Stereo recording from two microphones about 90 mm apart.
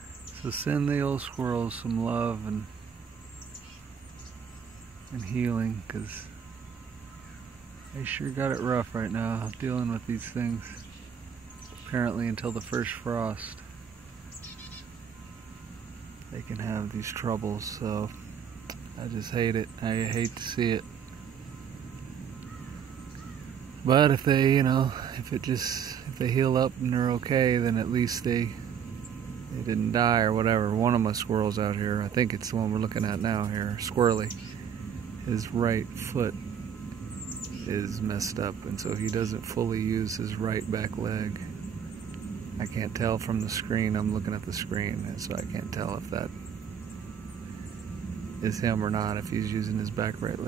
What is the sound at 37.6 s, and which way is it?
Speech, 40° right (ahead or behind).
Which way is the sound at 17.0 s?
35° right (ahead or behind).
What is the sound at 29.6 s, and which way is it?
Speech, 45° right (ahead or behind).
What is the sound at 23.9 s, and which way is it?
Speech, 55° right (ahead or behind).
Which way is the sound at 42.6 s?
40° right (ahead or behind).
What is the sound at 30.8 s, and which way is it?
Speech, 40° right (ahead or behind).